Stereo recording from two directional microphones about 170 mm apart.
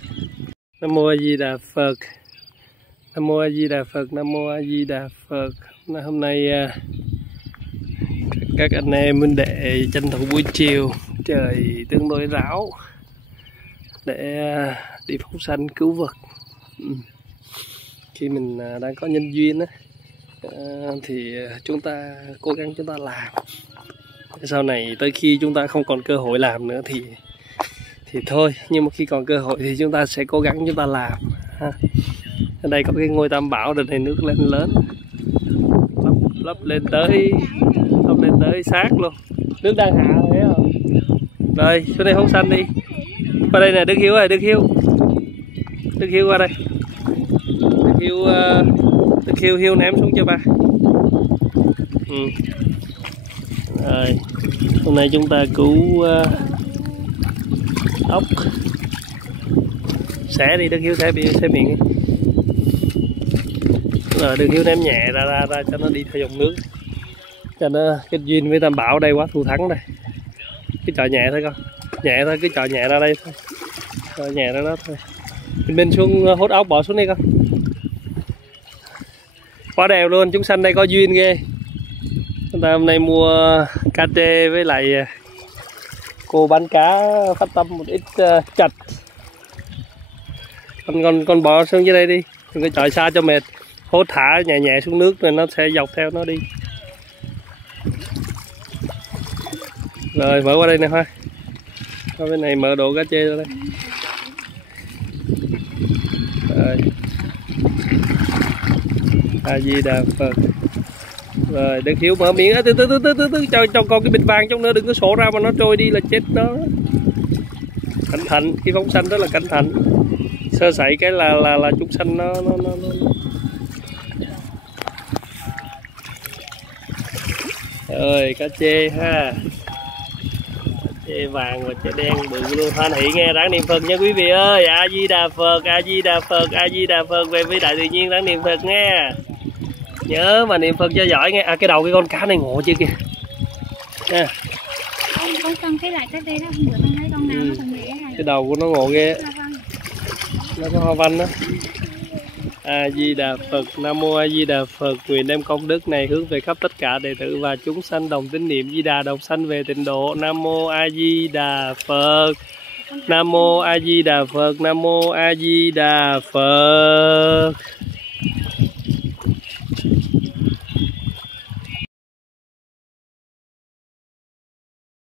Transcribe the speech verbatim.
Nam Mô A Di Đà Phật. Nam Mô A Di Đà Phật. Nam Mô A Di Đà Phật. Hôm nay các anh em huynh đệ tranh thủ buổi chiều trời tương đối ráo để đi phóng sanh cứu vật. Khi mình đang có nhân duyên á, thì chúng ta cố gắng chúng ta làm. Sau này tới khi chúng ta không còn cơ hội làm nữa thì thì thôi, nhưng mà khi còn cơ hội thì chúng ta sẽ cố gắng chúng ta làm ha. Ở đây có cái ngôi Tam Bảo, đợt này nước lên lớn, lấp, lấp lên tới lấp lên tới sát luôn, nước đang hạ thấy không? Rồi xuống đây phóng sanh đi. Qua đây nè Đức Hiếu ơi, Đức Hiếu, Đức Hiếu qua đây, Đức Hiếu, uh, Đức Hiếu Hiếu ném xuống cho ba. Ừ. Rồi hôm nay chúng ta cứu uh, ốc. Xẻ đi Đức Hiếu, xẻ bị xẻ miệng. Rồi Đức Hiếu ném nhẹ ra ra ra cho nó đi theo dòng nước, cho nó kết duyên với Tam Bảo đây quá thù thắng đây. Cứ chọi nhẹ thôi con, nhẹ thôi, cứ chọi nhẹ ra đây thôi, chọi nhẹ ra đó thôi. Mình bên xuống hốt ốc, bỏ xuống đi con. Quá đẹp luôn, chúng sanh đây có duyên ghê. Chúng ta hôm nay mua cá trê với lại cô bán cá phát tâm một ít uh, chạch. Con con con bỏ xuống dưới đây đi, đừng có chọi xa cho mệt. Hốt thả nhẹ nhẹ xuống nước rồi nó sẽ dọc theo nó đi. Rồi mở qua đây nè Hoa. Qua bên này mở độ cá chê ra đây. Rồi. A Di Đà Phật. Rồi Đức Hiếu mở miệng, từ từ từ từ từ cho cho con cái bịch vàng trong nữa, đừng có sổ ra mà nó trôi đi là chết đó. Cẩn thận, khi phóng sanh rất là cẩn thận. Sơ sẩy cái là là là chúng sanh nó nó nó, nó. Rồi cá chê ha. Cá chê vàng và chê đen bự luôn. Hoan hỷ nghe ráng niệm Phật nha quý vị ơi. A Di Đà Phật, A Di Đà Phật, A Di Đà Phật, về với đại tự nhiên ráng niệm Phật nghe. Nhớ mà niệm Phật cho giỏi nghe. À cái đầu cái con cá này ngộ chưa kìa. Nha. Không không cần cái lại cái đây đó, không được thấy con nào nó còn ghê này. Cái đầu của nó ngộ ghê. Nó có hoa văn đó. A Di Đà Phật. Nam Mô A Di Đà Phật. Nguyện đem công đức này hướng về khắp tất cả đệ tử và chúng sanh đồng tín niệm Di Đà, đồng sanh về tịnh độ. Nam Mô A Di Đà Phật. Nam Mô A Di Đà Phật. Nam Mô A Di Đà Phật.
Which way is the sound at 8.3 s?
5° right (ahead or behind).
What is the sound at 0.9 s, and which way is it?
Speech, 10° right (ahead or behind).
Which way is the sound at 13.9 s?
10° right (ahead or behind).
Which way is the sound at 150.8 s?
10° right (ahead or behind).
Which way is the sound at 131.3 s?
Centre (ahead or behind).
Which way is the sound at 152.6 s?
5° right (ahead or behind).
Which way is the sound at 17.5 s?
35° right (ahead or behind).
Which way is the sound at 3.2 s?
10° right (ahead or behind).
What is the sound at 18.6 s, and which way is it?
Speech, 20° right (ahead or behind).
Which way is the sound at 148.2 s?
10° right (ahead or behind).